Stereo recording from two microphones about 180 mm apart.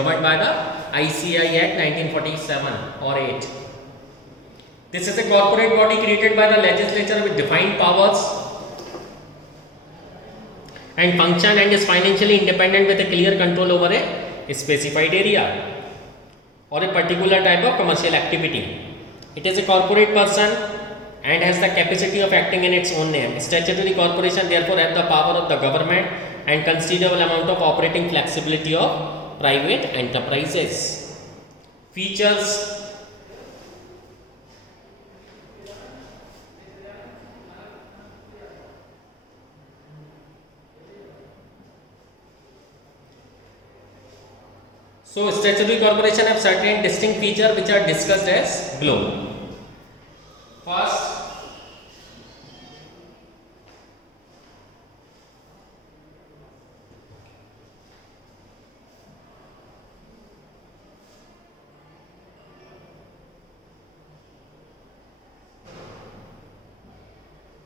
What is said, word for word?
Covered by the I C A I Act nineteen forty-seven or eight. This is a corporate body created by the legislature with defined powers and function and is financially independent with a clear control over a specified area or a particular type of commercial activity. It is a corporate person and has the capacity of acting in its own name. Statutory corporation therefore has the power of the government and considerable amount of operating flexibility of private enterprises. Features. So statutory corporation have certain distinct features which are discussed as below. First,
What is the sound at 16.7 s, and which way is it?
A man's voice, 45° left (ahead or behind).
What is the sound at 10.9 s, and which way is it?
A man's voice, 50° left (ahead or behind).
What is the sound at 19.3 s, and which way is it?
A man's voice, 35° left (ahead or behind).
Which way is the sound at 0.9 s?
70° left (ahead or behind).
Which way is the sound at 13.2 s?
50° left (ahead or behind).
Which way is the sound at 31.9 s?
55° left (ahead or behind).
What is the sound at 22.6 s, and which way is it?
A man's voice, 40° left (ahead or behind).